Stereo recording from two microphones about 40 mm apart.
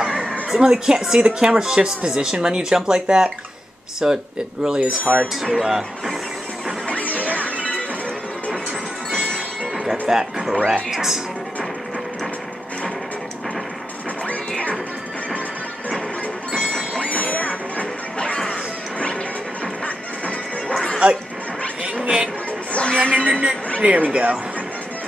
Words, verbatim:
When the ca see, the camera shifts position when you jump like that, so it, it really is hard to uh, get that correct. Uh, there we go.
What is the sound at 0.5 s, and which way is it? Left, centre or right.
Speech, centre.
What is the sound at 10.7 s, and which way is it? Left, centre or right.
Speech, centre.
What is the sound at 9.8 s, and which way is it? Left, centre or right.
Music, centre.